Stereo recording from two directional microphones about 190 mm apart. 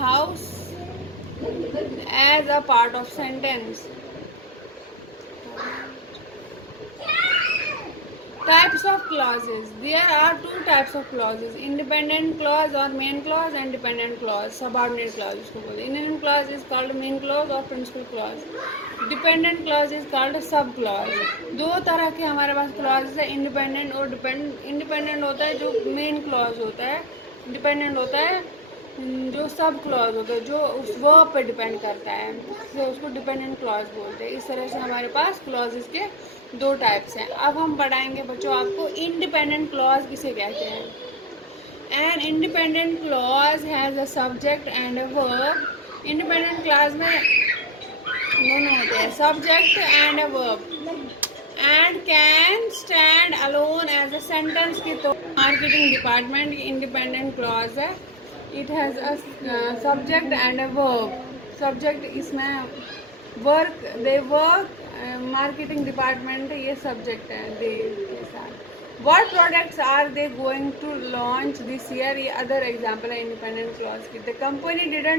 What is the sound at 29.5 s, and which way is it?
A woman's voice, 35° left (ahead or behind).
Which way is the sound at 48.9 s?
35° left (ahead or behind).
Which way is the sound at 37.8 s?
35° left (ahead or behind).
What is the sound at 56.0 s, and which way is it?
A woman's voice, 35° left (ahead or behind).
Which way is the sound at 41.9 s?
35° left (ahead or behind).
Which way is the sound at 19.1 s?
35° left (ahead or behind).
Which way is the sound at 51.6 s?
35° left (ahead or behind).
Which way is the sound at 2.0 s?
35° left (ahead or behind).